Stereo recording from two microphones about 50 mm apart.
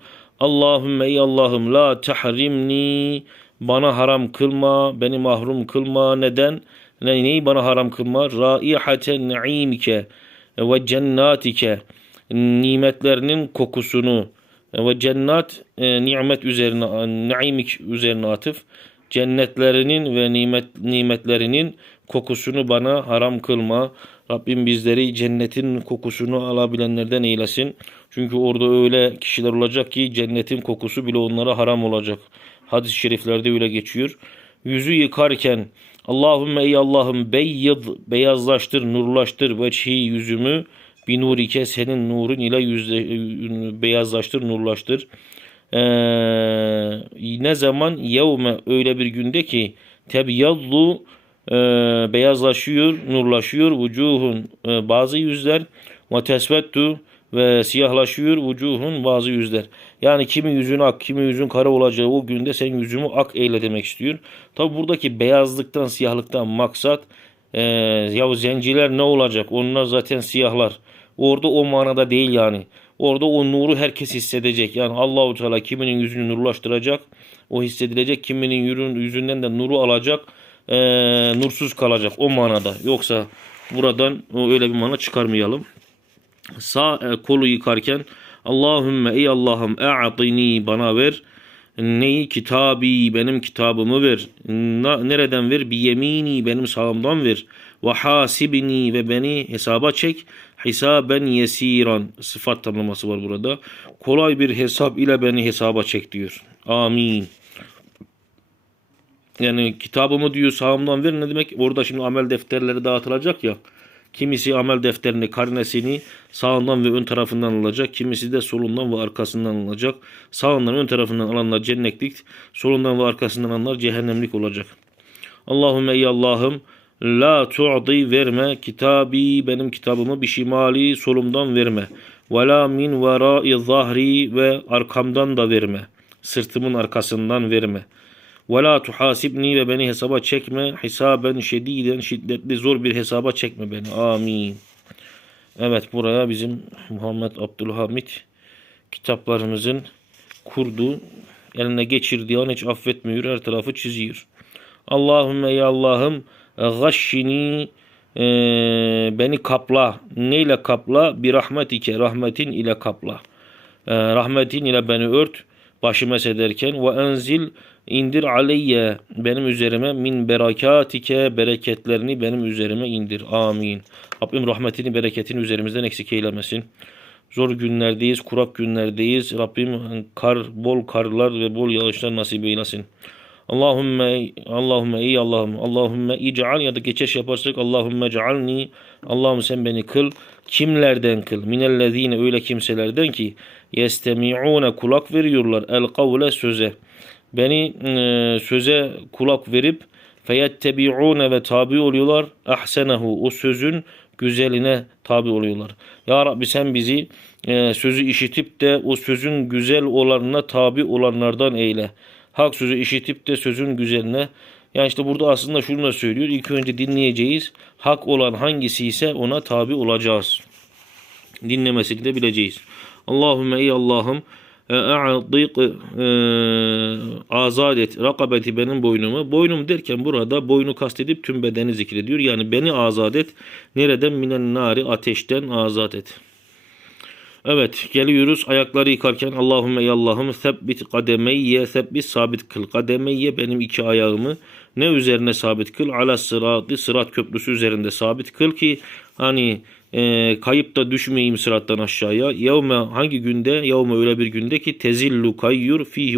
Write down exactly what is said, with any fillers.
Allahümme ey Allah'ım la tahrimni, bana haram kılma, beni mahrum kılma. Neden? Ne, neyi bana haram kılma? Raihaten naimike ve cennatike, nimetlerinin kokusunu. Ve cennet e, nimet üzerine, naimik üzerine atıf. Cennetlerinin ve nimet nimetlerinin kokusunu bana haram kılma. Rabbim bizleri cennetin kokusunu alabilenlerden eylesin. Çünkü orada öyle kişiler olacak ki cennetin kokusu bile onlara haram olacak. Hadis-i şeriflerde öyle geçiyor. Yüzü yıkarken Allahümme ey Allah'ım beyyid, beyazlaştır, nurlaştır veçhi, yüzümü, bir nurike, senin nurun ile yüzde, beyazlaştır, nurlaştır. Ee, ne zaman? Yevme, öyle bir günde ki tebyadlu, e, beyazlaşıyor, nurlaşıyor, vucuhun, e, bazı yüzler, ve tesvettu, ve siyahlaşıyor, vucuhun, bazı yüzler. Yani kimi yüzün ak, kimi yüzün kara olacağı o günde sen yüzümü ak eyle demek istiyor. Tabi buradaki beyazlıktan, siyahlıktan maksat e, ya zenciler ne olacak? Onlar zaten siyahlar. Orada o manada değil yani. Orada o nuru herkes hissedecek. Yani Allahu Teala kiminin yüzünü nurlaştıracak, o hissedilecek. Kiminin yüzünden de nuru alacak, e, nursuz kalacak o manada. Yoksa buradan öyle bir mana çıkarmayalım. Sağ e, kolu yıkarken Allahümme ey Allah'ım e'atini, bana ver. Neyi? Kitabi, benim kitabımı ver. Na, nereden ver? Bi yemini, benim sağımdan ver. Ve hasibni, ve beni hesaba çek. Hisaben yesiran, sıfat tamlaması var burada. Kolay bir hesap ile beni hesaba çek diyor. Amin. Yani kitabımı diyor sağımdan ver, ne demek? Orada şimdi amel defterleri dağıtılacak ya. Kimisi amel defterini, karnesini sağından ve ön tarafından alacak. Kimisi de solundan ve arkasından alacak. Sağından ön tarafından alanlar cennetlik, solundan ve arkasından alanlar cehennemlik olacak. Allahümme ey Allah'ım la tu'di, verme, kitabi, benim kitabımı, bişimali, solumdan verme. Ve la min verai zahri, ve arkamdan da verme. Sırtımın arkasından verme. Ve la tuhasibni, ve beni hesaba çekme. Hisaben şediden, şiddetli, zor bir hesaba çekme beni. Amin. Evet, buraya bizim Muhammed Abdülhamit kitaplarımızın kurdu. Eline geçirdiği an hiç affetmiyor. Her tarafı çiziyor. Allahümme ya Allah'ım gashşini, e, beni kapla. Neyle kapla? Bir rahmetike, rahmetin ile kapla. E, rahmetin ile beni ört. Başıma sederken ve enzil, indir aleyye, benim üzerime, min berekatike, bereketlerini benim üzerime indir. Amin. Rabbim rahmetini, bereketini üzerimizden eksik eylemesin. Zor günlerdeyiz, kurak günlerdeyiz. Rabbim kar, bol karlar ve bol yağışlar nasip eylesin. Allahümme, Allahümme ey Allah'ım, Allahümme ic'al, ya da geçeş yaparsak Allahümme cealni, Allah'ım sen beni kıl. Kimlerden kıl? Minellezine, öyle kimselerden ki yestemi'une, kulak veriyorlar, el kavle, söze. Beni e, söze kulak verip feyettebi'une, ve tabi oluyorlar, ahsenehu, o sözün güzeline tabi oluyorlar. Ya Rabbi sen bizi e, sözü işitip de o sözün güzel olanına tabi olanlardan eyle. Hak sözü işitip de sözün güzeline. Yani işte burada aslında şunu da söylüyor. İlk önce dinleyeceğiz. Hak olan hangisi ise ona tabi olacağız. Dinlemesini de bileceğiz. Allahümme ey Allah'ım e'adik, azat et, rakabeti, benim boynumu. Boynum derken burada boynu kastedip tüm bedeni zikrediyor. Yani beni azat et. Nereden? Minen nari, ateşten azat et. Evet, geliyoruz ayakları yıkarken Allahümme ey Allah'ım sebbit kademeyye, sebbit, sabit kıl, kademeyye, benim iki ayağımı ne üzerine sabit kıl? Ala sıratı, sırat köprüsü üzerinde sabit kıl ki hani e, kayıp da düşmeyeyim sırattan aşağıya. Yevme, hangi günde? Yevme, öyle bir günde ki tezillu kayyur fihi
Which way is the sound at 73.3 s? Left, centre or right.
Left.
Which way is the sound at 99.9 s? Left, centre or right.
Left.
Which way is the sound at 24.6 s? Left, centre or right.
Left.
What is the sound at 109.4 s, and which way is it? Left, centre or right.
A man's voice, left.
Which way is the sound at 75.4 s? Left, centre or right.
Left.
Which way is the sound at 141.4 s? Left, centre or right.
Left.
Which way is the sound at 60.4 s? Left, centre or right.
Left.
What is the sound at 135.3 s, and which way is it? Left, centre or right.
Speech, left.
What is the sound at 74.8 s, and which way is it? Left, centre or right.
Speech, left.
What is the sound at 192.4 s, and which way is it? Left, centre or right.
Speech, left.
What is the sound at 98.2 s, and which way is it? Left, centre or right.
A man's voice, left.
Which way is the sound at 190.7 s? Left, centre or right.
Centre.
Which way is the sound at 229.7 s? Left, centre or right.
Left.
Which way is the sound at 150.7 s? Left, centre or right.
Left.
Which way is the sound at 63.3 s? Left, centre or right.
Left.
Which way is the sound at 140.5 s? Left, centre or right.
Left.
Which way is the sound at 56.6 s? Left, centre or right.
Left.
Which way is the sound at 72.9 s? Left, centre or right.
Left.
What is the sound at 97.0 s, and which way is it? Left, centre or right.
Speech, centre.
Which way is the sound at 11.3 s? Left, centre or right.
Left.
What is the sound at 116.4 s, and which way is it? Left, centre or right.
Speech, centre.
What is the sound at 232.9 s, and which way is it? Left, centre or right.
Speech, centre.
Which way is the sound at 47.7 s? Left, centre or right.
Centre.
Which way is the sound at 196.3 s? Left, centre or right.
Left.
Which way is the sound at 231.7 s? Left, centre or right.
Left.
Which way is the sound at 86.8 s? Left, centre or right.
Left.